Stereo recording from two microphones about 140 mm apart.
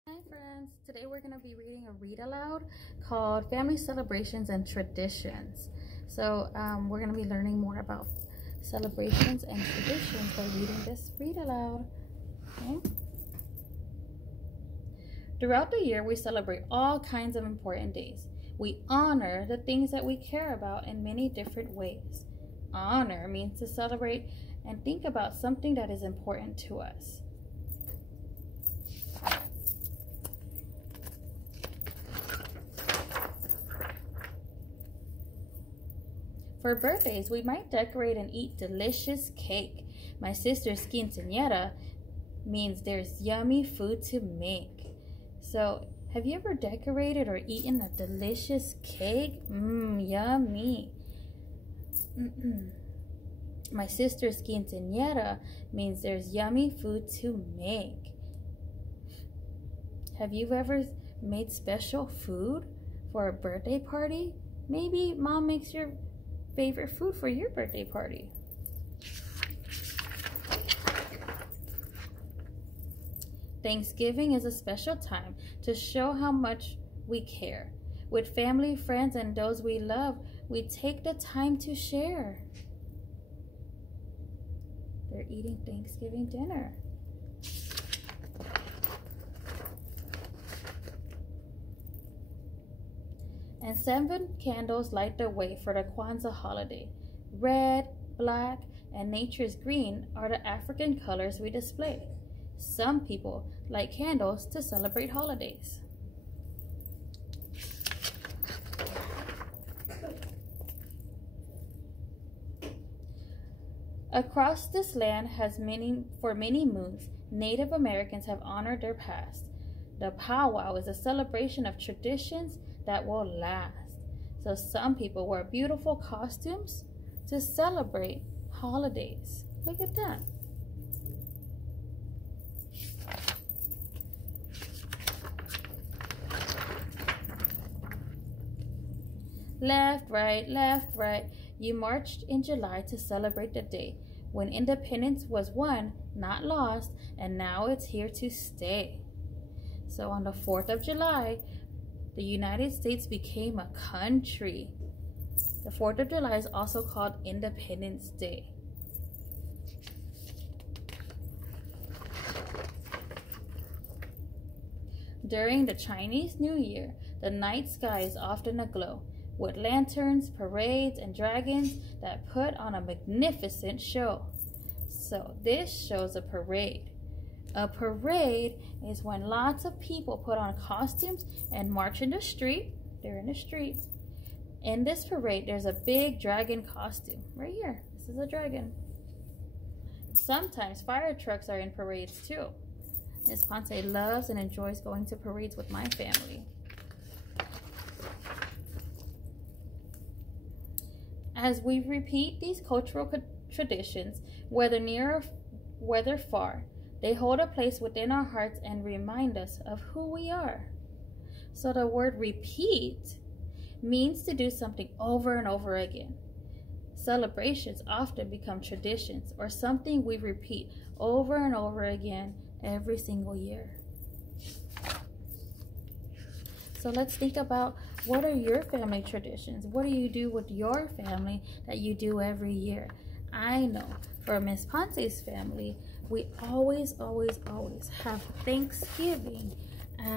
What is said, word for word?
Hi friends, today we're going to be reading a read aloud called Family Celebrations and Traditions. So um, we're going to be learning more about celebrations and traditions by reading this read aloud. Okay? Throughout the year, we celebrate all kinds of important days. We honor the things that we care about in many different ways. Honor means to celebrate and think about something that is important to us. For birthdays, we might decorate and eat delicious cake. My sister's quinceañera means there's yummy food to make. So, have you ever decorated or eaten a delicious cake? Mmm, yummy. Mm-mm. My sister's quinceañera means there's yummy food to make. Have you ever made special food for a birthday party? Maybe mom makes your favorite food for your birthday party. Thanksgiving is a special time to show how much we care. With family, friends, and those we love, we take the time to share. They're eating Thanksgiving dinner. And seven candles light the way for the Kwanzaa holiday. Red, black, and nature's green are the African colors we display. Some people light candles to celebrate holidays. Across this land has many, for many moons, Native Americans have honored their past. The powwow is a celebration of traditions that will last. So some people wear beautiful costumes to celebrate holidays. Look at that. Left, right, left, right. You marched in July to celebrate the day when independence was won, not lost, and now it's here to stay. So on the fourth of July, the United States became a country. The fourth of July is also called Independence Day. During the Chinese New Year, the night sky is often aglow with lanterns, parades, and dragons that put on a magnificent show. So this shows a parade. A parade is when lots of people put on costumes and march in the street. They're in the street. In this parade, there's a big dragon costume. Right here. This is a dragon. Sometimes fire trucks are in parades too. Miss Ponce loves and enjoys going to parades with my family. As we repeat these cultural traditions, whether near or whether far, they hold a place within our hearts and remind us of who we are. So the word repeat means to do something over and over again. Celebrations often become traditions or something we repeat over and over again every single year. So let's think about, what are your family traditions? What do you do with your family that you do every year? I know for Miss Ponce's family, we always, always, always have Thanksgiving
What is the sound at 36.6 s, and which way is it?
A woman's voice, 25° left (ahead or behind).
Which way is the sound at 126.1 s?
25° left (ahead or behind).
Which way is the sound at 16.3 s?
45° right (ahead or behind).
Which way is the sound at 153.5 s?
25° left (ahead or behind).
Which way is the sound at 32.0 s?
25° left (ahead or behind).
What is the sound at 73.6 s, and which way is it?
A woman's voice, 25° left (ahead or behind).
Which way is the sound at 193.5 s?
20° left (ahead or behind).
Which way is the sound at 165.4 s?
25° left (ahead or behind).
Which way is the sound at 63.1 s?
20° left (ahead or behind).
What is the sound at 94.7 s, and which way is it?
A woman's voice, 25° left (ahead or behind).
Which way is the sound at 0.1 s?
25° left (ahead or behind).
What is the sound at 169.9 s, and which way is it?
A woman's voice, 25° left (ahead or behind).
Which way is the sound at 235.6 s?
15° left (ahead or behind).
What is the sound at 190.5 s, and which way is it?
A woman's voice, 20° left (ahead or behind).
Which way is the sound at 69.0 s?
Centre (ahead or behind).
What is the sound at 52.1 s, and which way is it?
A woman's voice, 25° left (ahead or behind).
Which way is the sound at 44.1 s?
25° left (ahead or behind).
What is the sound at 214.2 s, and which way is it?
A woman's voice, 25° left (ahead or behind).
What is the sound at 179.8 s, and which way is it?
A woman's voice, 25° left (ahead or behind).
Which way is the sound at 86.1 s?
25° left (ahead or behind).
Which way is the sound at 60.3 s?
25° left (ahead or behind).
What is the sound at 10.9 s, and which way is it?
A woman's voice, 20° left (ahead or behind).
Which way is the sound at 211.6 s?
25° left (ahead or behind).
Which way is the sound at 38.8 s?
40° right (ahead or behind).